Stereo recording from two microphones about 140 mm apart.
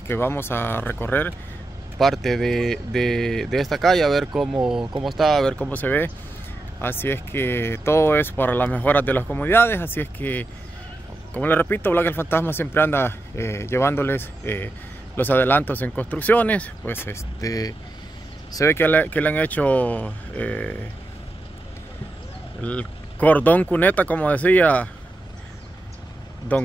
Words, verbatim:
que vamos a recorrer parte de, de, de esta calle, a ver cómo, cómo está, a ver cómo se ve. Así es que todo es para las mejoras de las comunidades. Así es que, como les repito, Black el Fantasma siempre anda eh, llevándoles eh, los adelantos en construcciones. Pues este se ve que le, que le han hecho eh, el cordón cuneta, como decía don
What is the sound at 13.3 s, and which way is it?
A man's voice, 20° left (ahead or behind).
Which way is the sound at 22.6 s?
10° left (ahead or behind).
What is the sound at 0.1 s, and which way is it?
Speech, 15° left (ahead or behind).